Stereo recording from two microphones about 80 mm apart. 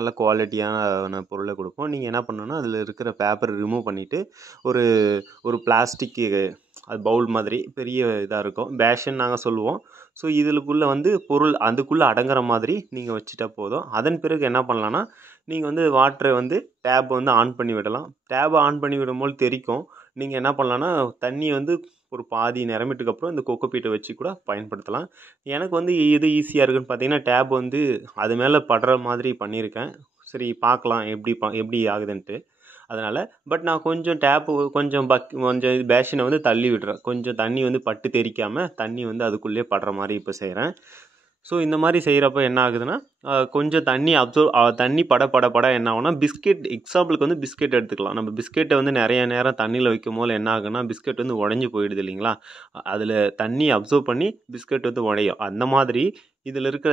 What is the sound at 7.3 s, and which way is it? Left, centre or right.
A man's voice, right.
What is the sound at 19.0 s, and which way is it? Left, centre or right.
Speech, right.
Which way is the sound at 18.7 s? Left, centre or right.
Right.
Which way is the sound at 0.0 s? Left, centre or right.
Right.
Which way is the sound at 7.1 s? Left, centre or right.
Centre.